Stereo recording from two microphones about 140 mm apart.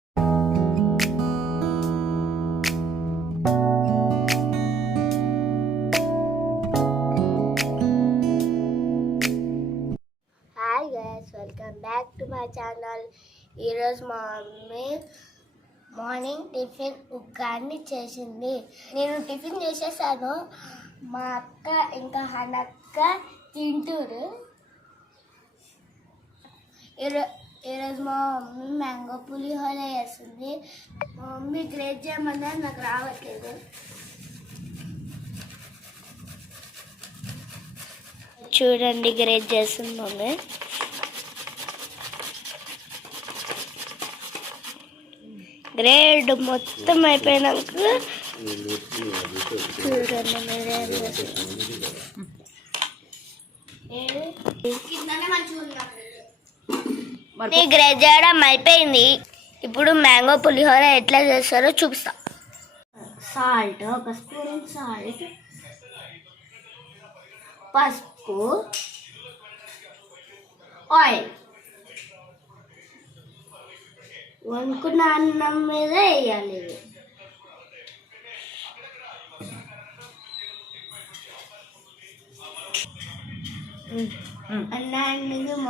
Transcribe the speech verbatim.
Hi guys, welcome back to my channel. ఈరోజు మా mummy morning tiffin uggani చేసింది. నేను టిఫిన్ చేసేసాను. మా అక్క ఇంకా హనక్క తింటూరు. ఈరో ఈరోజు మా మమ్మీ మ్యాంగో పులిహోర చేస్తుంది. మా మమ్మీ గ్రేట్ చేయమన్నా నాకు రావట్లేదు. చూడండి, గ్రేట్ చేస్తుంది మమ్మీ. గ్రేడ్ మొత్తం అయిపోయినాక చూడండి మీరే గ్రేడ్ చేయడం అయిపోయింది. ఇప్పుడు మ్యాంగో పులిహోర ఎట్లా చేస్తారో చూపిస్తా. సాల్ట్, ఒక స్పూన్ సాల్ట్, పసుపు, ఆయిల్, వండుకున్న అన్నం మీద వేయాలి. ఇవి అన్నానికి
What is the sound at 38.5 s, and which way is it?
Child singing, 5° right (ahead or behind).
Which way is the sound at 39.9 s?
10° left (ahead or behind).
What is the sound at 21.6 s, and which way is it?
A child's voice, 40° left (ahead or behind).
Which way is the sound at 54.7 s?
Centre (ahead or behind).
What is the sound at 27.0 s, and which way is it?
Child singing, centre (ahead or behind).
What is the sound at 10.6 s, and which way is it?
Child singing, 5° right (ahead or behind).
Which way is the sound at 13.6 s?
5° right (ahead or behind).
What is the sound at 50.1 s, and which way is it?
Speech, 5° left (ahead or behind).